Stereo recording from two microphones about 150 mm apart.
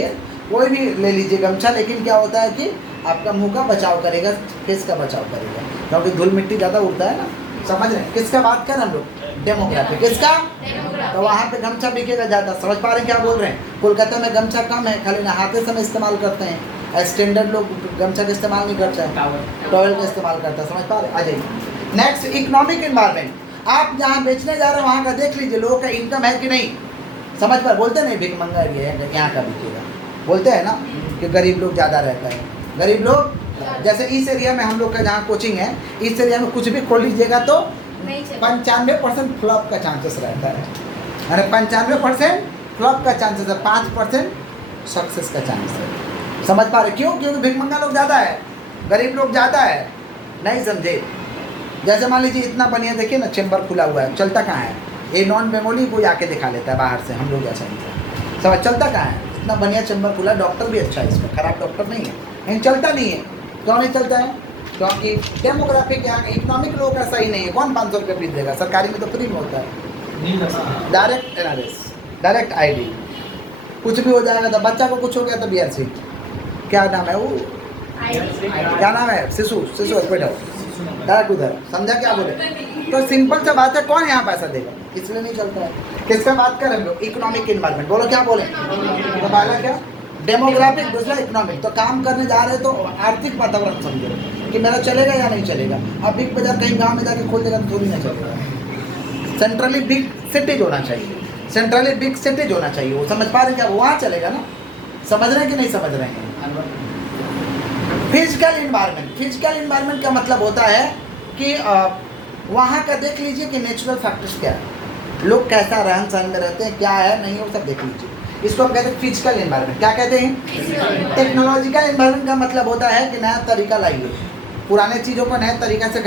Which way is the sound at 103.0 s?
15° right (ahead or behind).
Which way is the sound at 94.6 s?
40° right (ahead or behind).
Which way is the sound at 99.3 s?
30° right (ahead or behind).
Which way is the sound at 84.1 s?
10° right (ahead or behind).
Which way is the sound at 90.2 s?
10° right (ahead or behind).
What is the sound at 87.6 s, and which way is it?
A man's voice, 25° right (ahead or behind).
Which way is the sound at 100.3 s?
10° right (ahead or behind).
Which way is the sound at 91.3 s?
35° right (ahead or behind).